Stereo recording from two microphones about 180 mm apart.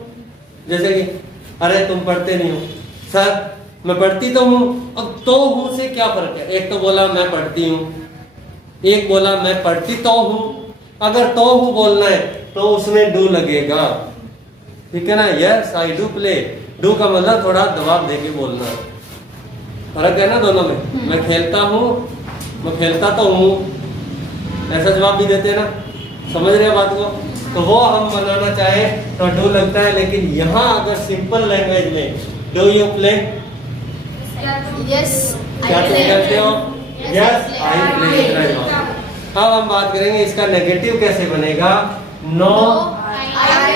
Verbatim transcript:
जैसे कि अरे तुम पढ़ते नहीं हो। सर मैं पढ़ती तो हूँ, अब तो हूँ से क्या फर्क है? एक तो बोला मैं पढ़ती हूँ, एक बोला मैं पढ़ती तो हूँ। अगर तो हूँ बोलना है तो उसमें डू लगेगा, ठीक है ना। Yes I do play, do का मतलब थोड़ा दबाव देके बोलना, फर्क है ना दोनों में। मैं खेलता हूँ, मैं खेलता तो हूँ, ऐसा जवाब भी देते हैं ना, समझ रहे हैं बात को। तो वो हम बनाना चाहे तो डू लगता है, लेकिन यहाँ अगर सिंपल लैंग्वेज में डू यू प्ले, यस क्या तुम करते हो, यस आई प्ले। अब हम बात करेंगे इसका नेगेटिव कैसे बनेगा, नो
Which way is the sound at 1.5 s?
20° left (ahead or behind).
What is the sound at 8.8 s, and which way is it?
A man's voice, 25° left (ahead or behind).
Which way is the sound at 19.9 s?
30° left (ahead or behind).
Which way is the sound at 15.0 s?
20° left (ahead or behind).